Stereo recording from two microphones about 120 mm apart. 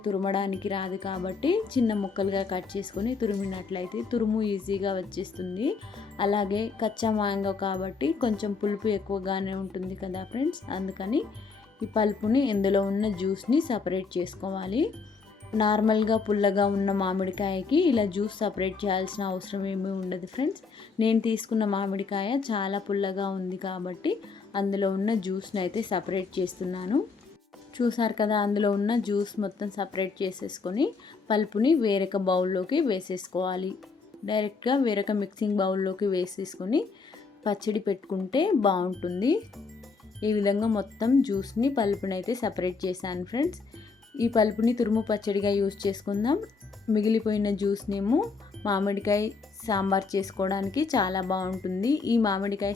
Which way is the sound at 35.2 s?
35° left (ahead or behind).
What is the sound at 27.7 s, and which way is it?
Speech, 40° left (ahead or behind).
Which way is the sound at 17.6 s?
45° left (ahead or behind).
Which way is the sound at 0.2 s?
45° left (ahead or behind).